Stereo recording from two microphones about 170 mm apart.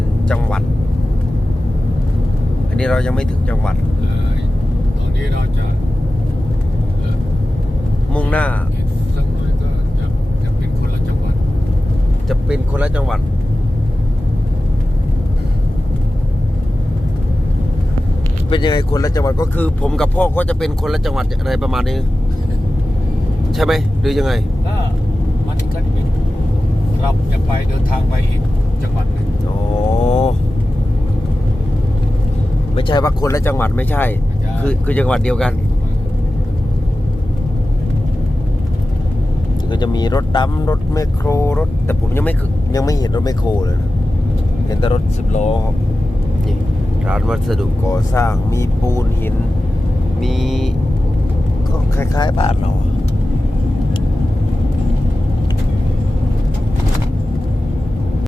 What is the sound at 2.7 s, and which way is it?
Speech, 5° left (ahead or behind).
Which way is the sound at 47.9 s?
15° left (ahead or behind).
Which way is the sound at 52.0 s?
25° left (ahead or behind).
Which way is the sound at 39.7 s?
25° left (ahead or behind).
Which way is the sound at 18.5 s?
30° left (ahead or behind).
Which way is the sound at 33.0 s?
20° left (ahead or behind).